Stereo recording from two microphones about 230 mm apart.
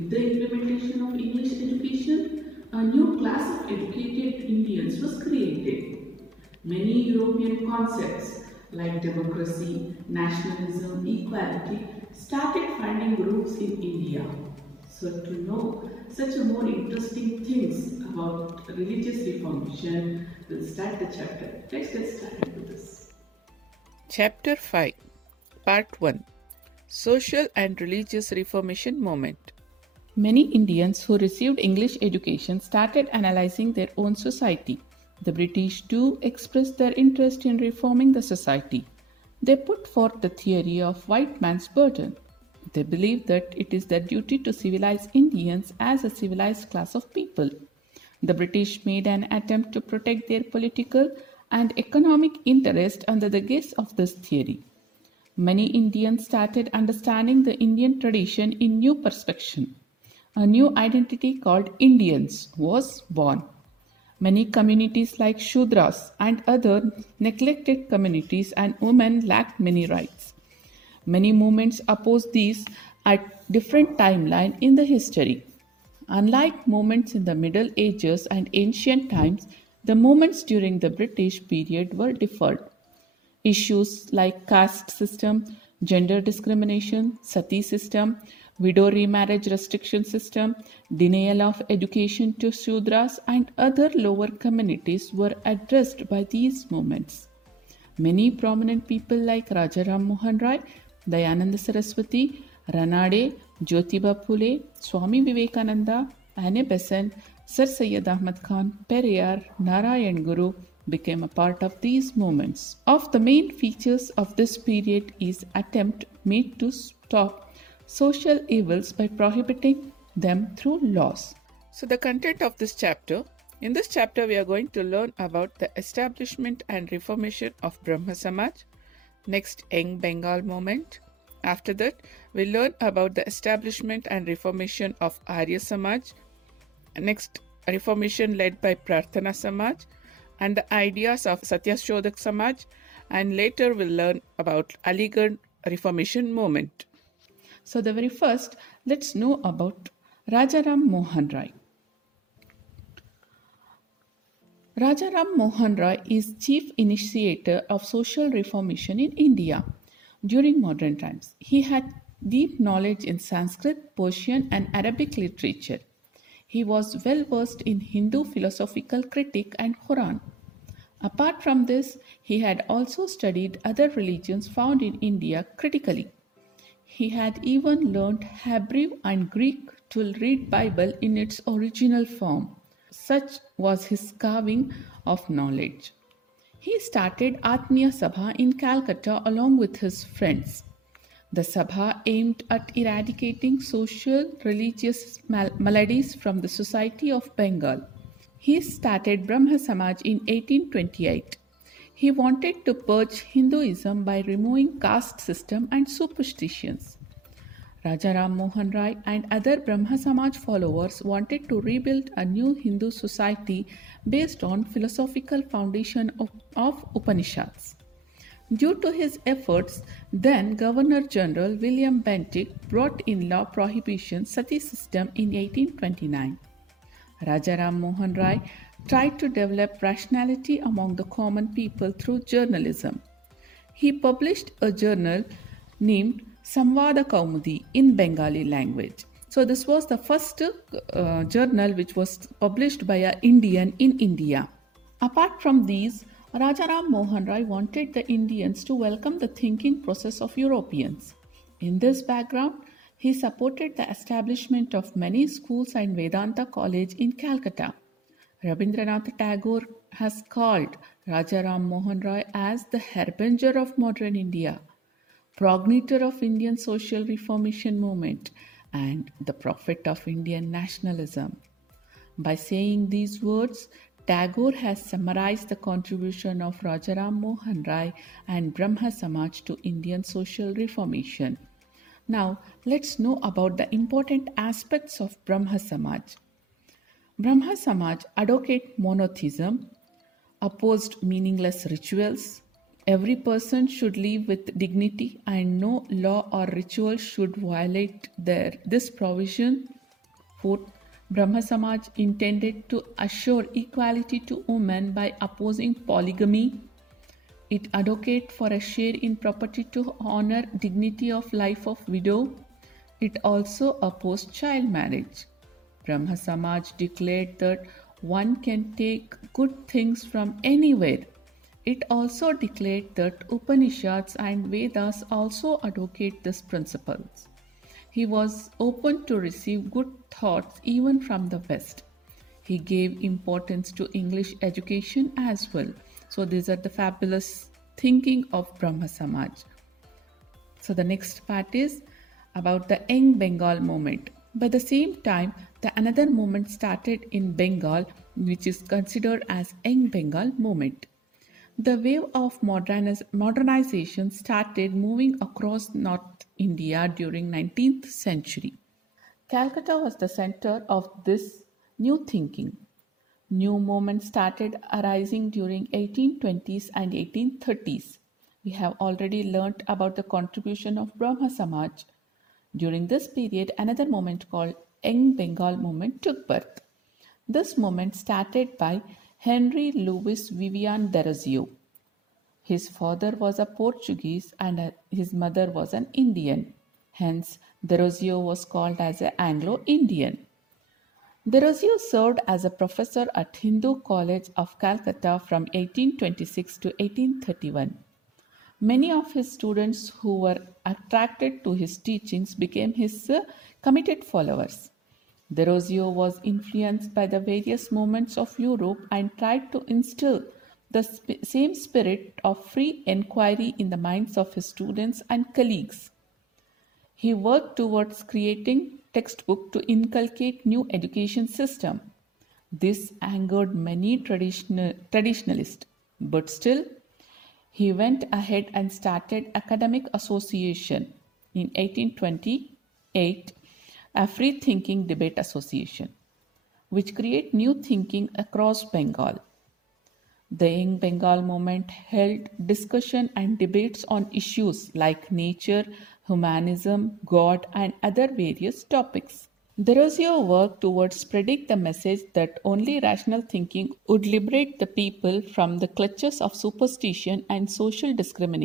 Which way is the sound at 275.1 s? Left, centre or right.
Right.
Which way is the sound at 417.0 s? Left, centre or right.
Right.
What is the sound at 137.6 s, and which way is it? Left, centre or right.
Speech, right.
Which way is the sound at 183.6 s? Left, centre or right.
Right.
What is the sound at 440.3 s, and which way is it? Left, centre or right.
Speech, right.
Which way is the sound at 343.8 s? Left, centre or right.
Right.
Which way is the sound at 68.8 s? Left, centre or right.
Right.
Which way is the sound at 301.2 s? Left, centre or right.
Right.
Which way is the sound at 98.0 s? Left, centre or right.
Right.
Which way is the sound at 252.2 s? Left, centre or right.
Right.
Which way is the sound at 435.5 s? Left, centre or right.
Right.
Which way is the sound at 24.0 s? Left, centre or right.
Right.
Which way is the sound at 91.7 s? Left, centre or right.
Right.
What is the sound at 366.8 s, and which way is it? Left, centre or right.
A woman's voice, right.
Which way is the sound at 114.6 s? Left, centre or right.
Right.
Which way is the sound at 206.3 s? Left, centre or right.
Right.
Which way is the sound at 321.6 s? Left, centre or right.
Right.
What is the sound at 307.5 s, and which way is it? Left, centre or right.
A woman's voice, right.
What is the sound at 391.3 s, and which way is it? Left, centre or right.
A woman's voice, right.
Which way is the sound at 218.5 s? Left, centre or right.
Right.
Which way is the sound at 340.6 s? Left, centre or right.
Right.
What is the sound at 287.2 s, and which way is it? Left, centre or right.
Speech, right.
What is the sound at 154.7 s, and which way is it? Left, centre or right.
Speech, right.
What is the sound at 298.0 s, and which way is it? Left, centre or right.
A woman's voice, right.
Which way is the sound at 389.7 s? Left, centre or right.
Right.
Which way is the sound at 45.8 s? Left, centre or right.
Right.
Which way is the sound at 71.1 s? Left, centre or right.
Right.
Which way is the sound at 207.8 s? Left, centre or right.
Right.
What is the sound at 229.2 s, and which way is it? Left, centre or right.
A woman's voice, right.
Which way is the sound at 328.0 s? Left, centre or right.
Right.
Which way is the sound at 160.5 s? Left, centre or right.
Right.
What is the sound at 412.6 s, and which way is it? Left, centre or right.
A woman's voice, right.